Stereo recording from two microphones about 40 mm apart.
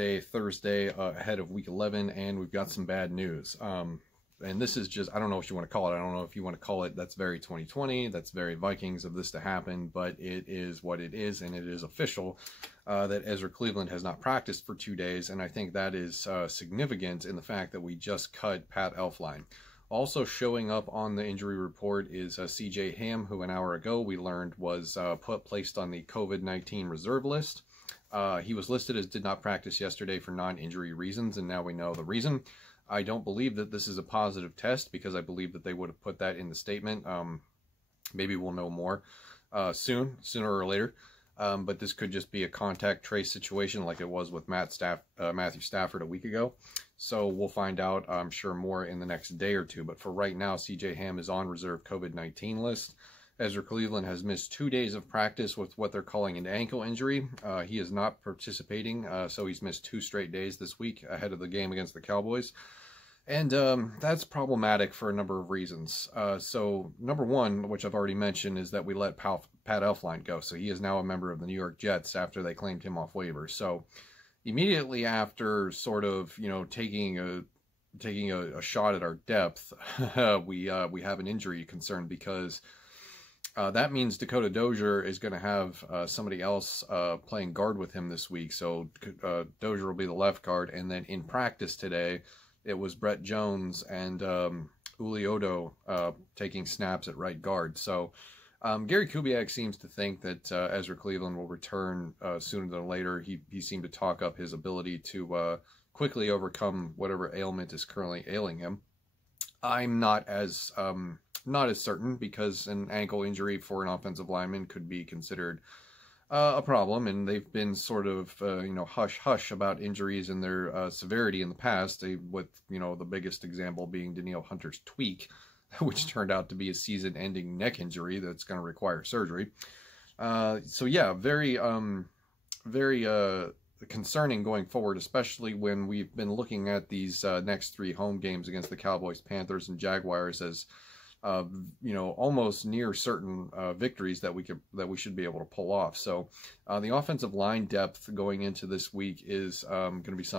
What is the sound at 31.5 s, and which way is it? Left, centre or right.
Speech, left.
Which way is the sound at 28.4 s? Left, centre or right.
Left.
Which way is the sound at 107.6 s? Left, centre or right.
Left.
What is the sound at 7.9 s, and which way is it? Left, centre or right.
Speech, left.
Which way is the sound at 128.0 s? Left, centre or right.
Centre.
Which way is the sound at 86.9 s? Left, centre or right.
Left.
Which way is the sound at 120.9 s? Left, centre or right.
Left.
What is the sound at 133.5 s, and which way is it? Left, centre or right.
Speech, left.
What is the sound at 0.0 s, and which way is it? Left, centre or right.
Speech, left.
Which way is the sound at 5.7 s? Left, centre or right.
Left.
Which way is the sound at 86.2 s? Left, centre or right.
Left.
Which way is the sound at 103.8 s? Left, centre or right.
Left.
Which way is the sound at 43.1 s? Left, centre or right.
Left.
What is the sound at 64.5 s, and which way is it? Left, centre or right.
Speech, left.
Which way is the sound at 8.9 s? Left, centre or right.
Left.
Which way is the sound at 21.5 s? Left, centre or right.
Left.